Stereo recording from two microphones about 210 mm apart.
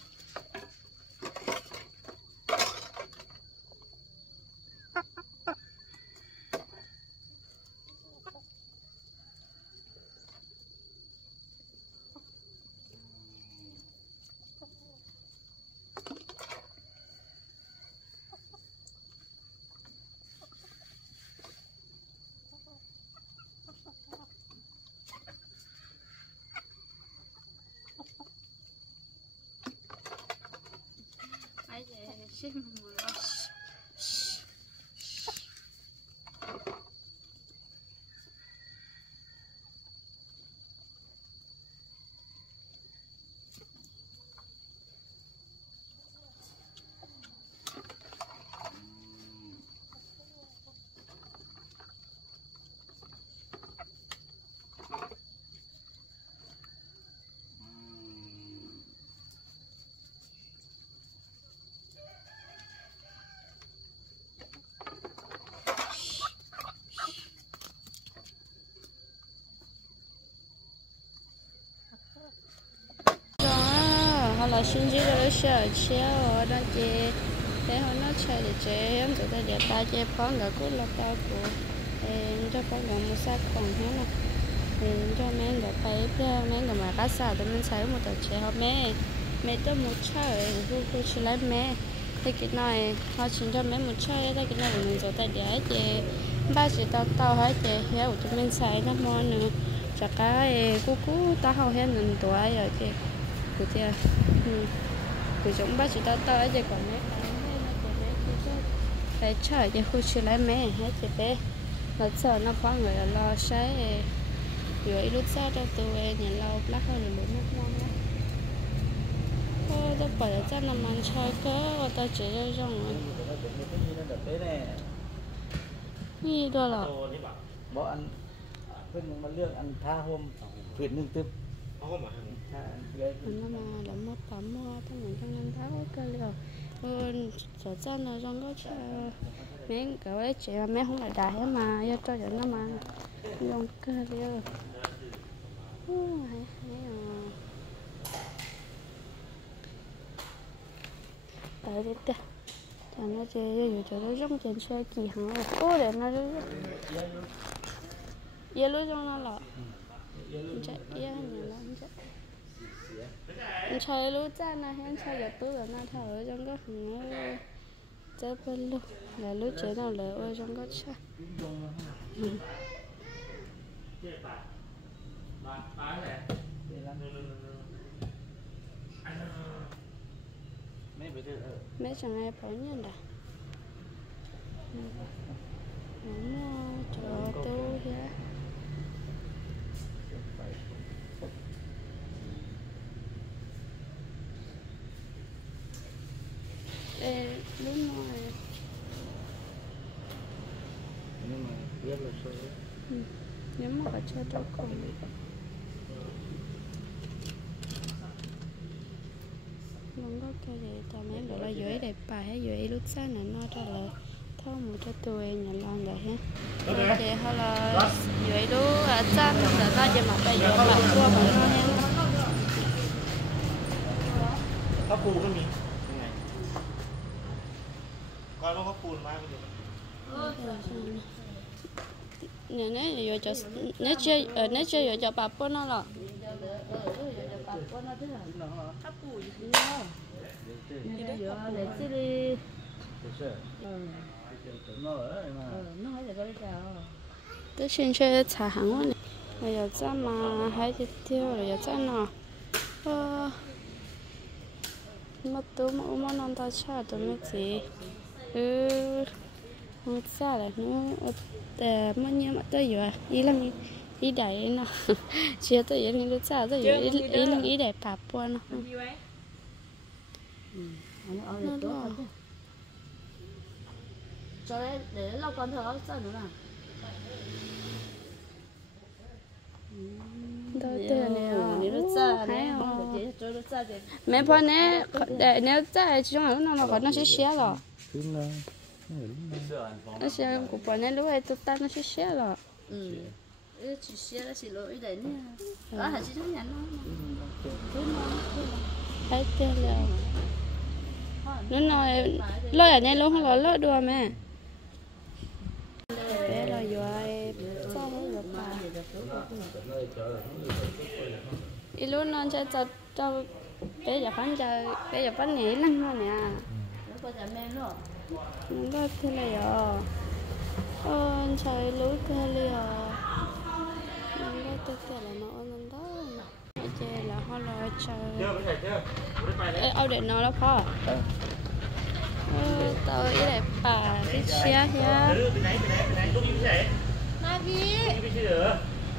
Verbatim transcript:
شيء من الوش. là xin chỉ là sợ chéo đó chị thế họ nó chơi để chơi em tụi ta để ta chơi phóng cả cút là tao của em cho phóng cả một sát còn hết nè em cho mấy người thấy mấy người mà cá sấu tụi mình xài một tờ chơi họ mẹ mẹ tôi một chơi cô cô chỉ lấy mẹ thế cái này họ chỉ cho mấy một chơi thế cái này mình tụi ta để chơi ba chỉ tao tao hết chơi héo tụi mình xài nó món nữa chắc cái cô cô tao hao hết năm tuổi rồi chị của chị của chúng ba chỉ tao tao ấy còn mấy phải chờ cho khu chỉ lấy mẹ hết chị bé nó sợ nó có người lo sấy rồi lúc sau cho tôi nhà lâu lắc hơn là bốn năm năm thôi tôi bỏ ra nó mang chơi cơ tao chỉ cho trong gì đó là bỏ ăn bên mà lương ăn tha hôm chuyện lương tư nó mà đóng mất tắm mua thằng mình trong năm tháng cơ liệu hơn sợ chân là trong đó mấy cái ấy chị mấy không lại đại mà do cho nó mà trong cơ liệu tại đây ta cho nó chơi rồi cho nó trong trên xe kỳ hỏng rồi cố để nó giờ lúc trong nó lọ chạy giờ nhiều lắm chạy chơi lúc cha này hắn chơi giờ tối rồi nó thở trong cái nó chơi bên luôn là lúc chơi nào là ở trong cái chơi Tahan ya? Mấy chẳng ai bỏ nhân đã nó cho tôi ra đây đúng rồi nhưng mà rất là sâu nếu mà có cho tôi còn không có cái gì tao mấy đồ là dưới đẹp bài hay dưới lúc sáng là nó ra là thao một cho tôi nhận lòng rồi ha thì họ là dưới lúc sáng là nó chỉ mặc cái dưới mặc qua mà nó hen cóปูก็มีcoi nó cóปูmai bây giờ nếu giờ cho nếu chơi ở nếu chơi giờ cho bà bố nó là hấp bùi gì đó để chơi đi tôi xin chơi trà hàng quá này bây giờ ra mà hai chiếc tiêu rồi giờ ra nào mất túi mà ôm non ta cha tôi mới gì ừ không xa là nóแต่มันยังมาตัวอยู่อ่ะอีหลังอีใดเนาะเชื่อตัวอย่างนี้รู้จักตัวอยู่อีอีหลังอีใดปะปนเนาะนั่นหรอcho đấy để lau con thở sao nữa nào đó tiền này nếuรู้จักmấy phần này để nếu tại chúng nó nào mà còn nó sẽ xé rồi nó sẽ của bọn này lúc ấy tụt tan nó sẽ xé rồi ừ chỉ xé là chỉ lỗi đấy nè đó là chỉ rất nhắn nó thấy tiền rồi nó nói lỗi ở đây lúc không có lỗi đùa mẹ bé là rồi cho nó được mà ít lúc nó sẽ cho cho bé giờ phán cho bé giờ phán nhảy lăng nó nè nó thế này à ơn trời lúa thế này à nó có thế là nó ơn đó chơi là họ lo chơi ao để nó là khó tôi ý đẹp bà cái xe nha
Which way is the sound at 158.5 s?
30° left (ahead or behind).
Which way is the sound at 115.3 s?
30° left (ahead or behind).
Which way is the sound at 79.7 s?
20° left (ahead or behind).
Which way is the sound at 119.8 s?
35° left (ahead or behind).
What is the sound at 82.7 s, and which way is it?
Speech, 35° left (ahead or behind).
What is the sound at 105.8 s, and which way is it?
Speech, 40° left (ahead or behind).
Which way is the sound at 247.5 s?
15° right (ahead or behind).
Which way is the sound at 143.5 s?
45° left (ahead or behind).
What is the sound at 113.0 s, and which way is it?
Speech, 45° left (ahead or behind).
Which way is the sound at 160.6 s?
35° left (ahead or behind).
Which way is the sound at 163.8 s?
25° left (ahead or behind).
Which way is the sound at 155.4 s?
5° left (ahead or behind).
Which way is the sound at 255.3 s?
10° left (ahead or behind).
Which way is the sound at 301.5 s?
30° left (ahead or behind).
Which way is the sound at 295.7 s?
Centre (ahead or behind).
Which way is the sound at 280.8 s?
45° left (ahead or behind).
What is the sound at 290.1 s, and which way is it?
Speech, 45° left (ahead or behind).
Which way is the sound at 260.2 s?
25° left (ahead or behind).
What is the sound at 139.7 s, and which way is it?
Speech, 45° left (ahead or behind).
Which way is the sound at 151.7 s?
30° left (ahead or behind).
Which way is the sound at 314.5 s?
40° left (ahead or behind).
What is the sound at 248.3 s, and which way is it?
Speech, 15° left (ahead or behind).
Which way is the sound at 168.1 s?
25° left (ahead or behind).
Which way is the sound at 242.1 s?
35° right (ahead or behind).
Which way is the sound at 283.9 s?
50° left (ahead or behind).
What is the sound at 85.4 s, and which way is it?
Speech, 20° left (ahead or behind).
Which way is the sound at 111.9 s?
45° left (ahead or behind).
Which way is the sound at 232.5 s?
30° left (ahead or behind).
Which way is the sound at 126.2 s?
25° left (ahead or behind).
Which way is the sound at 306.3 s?
5° left (ahead or behind).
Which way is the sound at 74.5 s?
30° left (ahead or behind).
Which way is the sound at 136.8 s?
40° left (ahead or behind).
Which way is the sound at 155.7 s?
20° left (ahead or behind).